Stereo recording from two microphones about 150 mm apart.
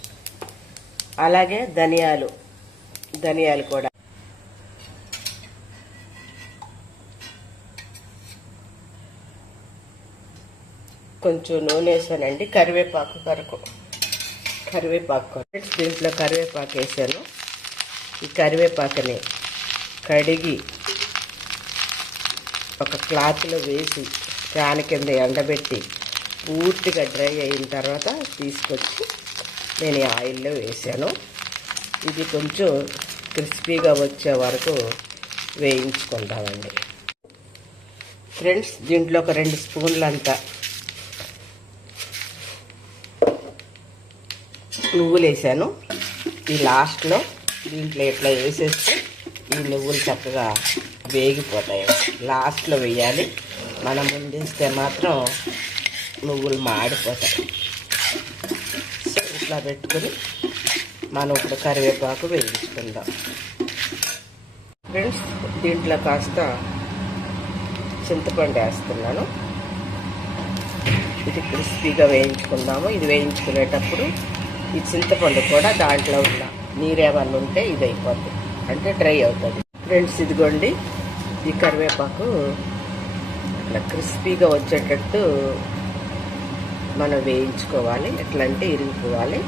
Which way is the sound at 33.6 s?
5° left (ahead or behind).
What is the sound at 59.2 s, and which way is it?
Dishes, centre (ahead or behind).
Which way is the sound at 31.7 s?
20° left (ahead or behind).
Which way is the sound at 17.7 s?
5° left (ahead or behind).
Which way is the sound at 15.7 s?
Centre (ahead or behind).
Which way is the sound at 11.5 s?
20° left (ahead or behind).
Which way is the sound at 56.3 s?
5° left (ahead or behind).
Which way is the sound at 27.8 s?
25° left (ahead or behind).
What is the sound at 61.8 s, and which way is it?
Stir, centre (ahead or behind).